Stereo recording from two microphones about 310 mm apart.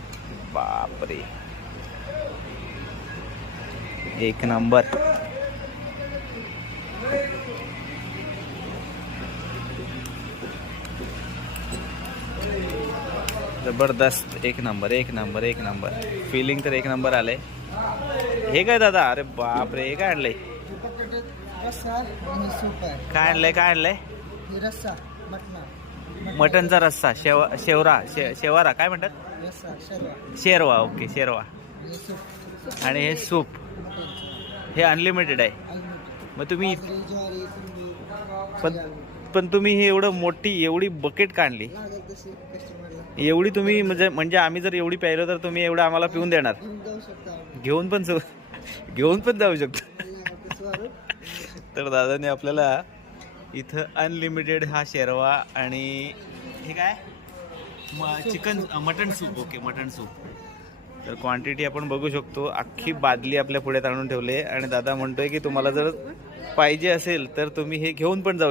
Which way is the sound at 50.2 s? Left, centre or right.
Centre.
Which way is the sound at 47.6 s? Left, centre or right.
Centre.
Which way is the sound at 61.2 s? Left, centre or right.
Centre.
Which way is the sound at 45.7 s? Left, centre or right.
Centre.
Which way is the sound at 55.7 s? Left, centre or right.
Centre.